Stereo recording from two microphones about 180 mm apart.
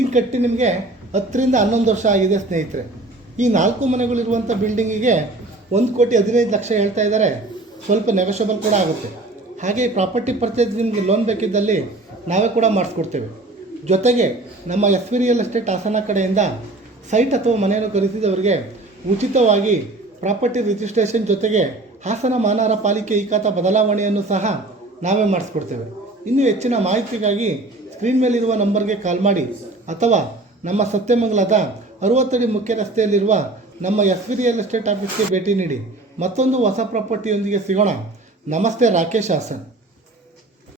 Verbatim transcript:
ಕಟ್ಟಿ ನಿಮಗೆ ಹತ್ತರಿಂದ ಹನ್ನೊಂದು ವರ್ಷ ಆಗಿದೆ ಸ್ನೇಹಿತರೆ. ಈ ನಾಲ್ಕು ಮನೆಗಳಿರುವಂಥ ಬಿಲ್ಡಿಂಗಿಗೆ ಒಂದು ಕೋಟಿ ಹದಿನೈದು ಲಕ್ಷ ಹೇಳ್ತಾ ಇದ್ದಾರೆ. ಸ್ವಲ್ಪ ನೆಗೋಷಿಯಬಲ್ ಕೂಡ ಆಗುತ್ತೆ. ಹಾಗೆ ಈ ಪ್ರಾಪರ್ಟಿ ಪರ್ಚೇಸ್ ನಿಮಗೆ ಲೋನ್ ಬೇಕಿದ್ದಲ್ಲಿ ನಾವೇ ಕೂಡ ಮಾಡಿಸ್ಕೊಡ್ತೇವೆ. ಜೊತೆಗೆ ನಮ್ಮ S V real estate Hassan ಕಡೆಯಿಂದ ಸೈಟ್ ಅಥವಾ ಮನೆಯನ್ನು ಖರೀದಿಸಿದವರಿಗೆ ಉಚಿತವಾಗಿ ಪ್ರಾಪರ್ಟಿ ರಿಜಿಸ್ಟ್ರೇಷನ್ ಜೊತೆಗೆ ಹಾಸನ ಮಹಾನಗರ ಪಾಲಿಕೆ ಈ ಖಾತಾ ಬದಲಾವಣೆಯನ್ನು ಸಹ ನಾವೇ ಮಾಡಿಸ್ಕೊಡ್ತೇವೆ. ಇನ್ನೂ ಹೆಚ್ಚಿನ ಮಾಹಿತಿಗಾಗಿ ಸ್ಕ್ರೀನ್ ಮೇಲಿರುವ ನಂಬರ್ಗೆ ಕಾಲ್ ಮಾಡಿ ಅಥವಾ ನಮ್ಮ ಸತ್ಯಮಂಗಲದ ಅರವತ್ತಡಿ ಮುಖ್ಯ ರಸ್ತೆಯಲ್ಲಿರುವ ನಮ್ಮ ಎಸ್ ವಿ ರಿಯಲ್ ಎಸ್ಟೇಟ್ ಆಫೀಸ್ಗೆ ಭೇಟಿ ನೀಡಿ. ಮತ್ತೊಂದು ಹೊಸ ಪ್ರಾಪರ್ಟಿಯೊಂದಿಗೆ ಸಿಗೋಣ. ನಮಸ್ತೆ. ರಾಕೇಶ್ ಹಾಸನ್.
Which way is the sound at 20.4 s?
40° right (ahead or behind).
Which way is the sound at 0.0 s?
40° right (ahead or behind).